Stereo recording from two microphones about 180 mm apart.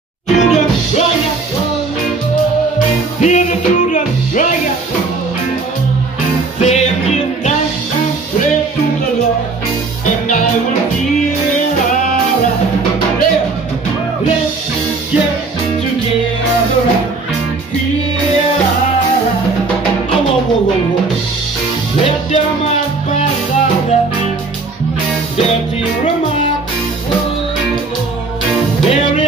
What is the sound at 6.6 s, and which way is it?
Music, 40° left (ahead or behind).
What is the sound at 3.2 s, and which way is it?
Music, 40° left (ahead or behind).